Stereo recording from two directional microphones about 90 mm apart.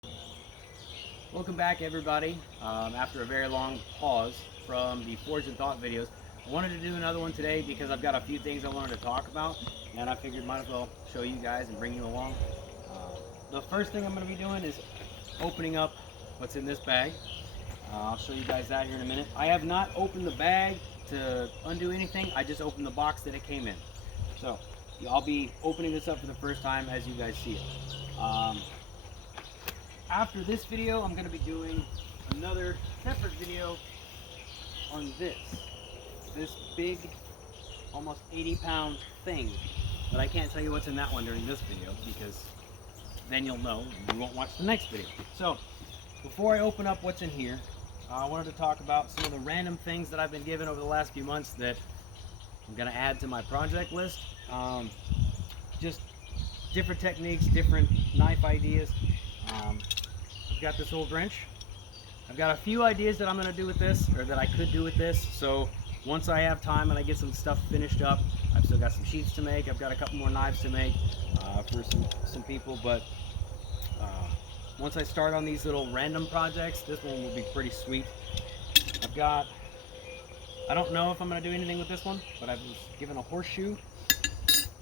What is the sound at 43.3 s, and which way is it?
Speech, 40° left (ahead or behind).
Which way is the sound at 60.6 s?
40° left (ahead or behind).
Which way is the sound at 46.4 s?
45° left (ahead or behind).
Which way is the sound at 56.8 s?
45° left (ahead or behind).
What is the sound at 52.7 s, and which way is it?
Speech, 45° left (ahead or behind).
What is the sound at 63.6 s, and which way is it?
Speech, 40° left (ahead or behind).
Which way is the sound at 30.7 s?
55° left (ahead or behind).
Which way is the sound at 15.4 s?
40° left (ahead or behind).